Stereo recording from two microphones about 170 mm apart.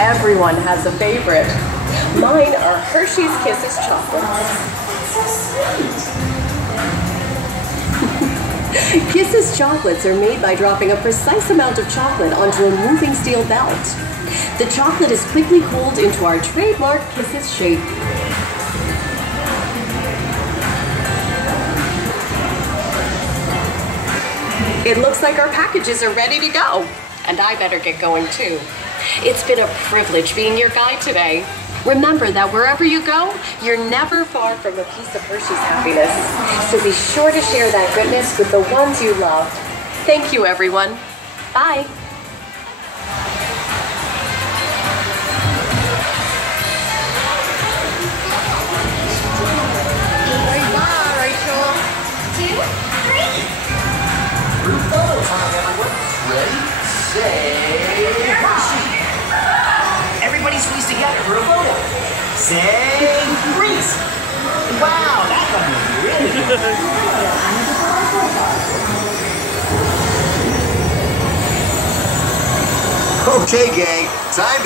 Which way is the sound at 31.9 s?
35° right (ahead or behind).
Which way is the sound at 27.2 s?
50° right (ahead or behind).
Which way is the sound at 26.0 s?
45° left (ahead or behind).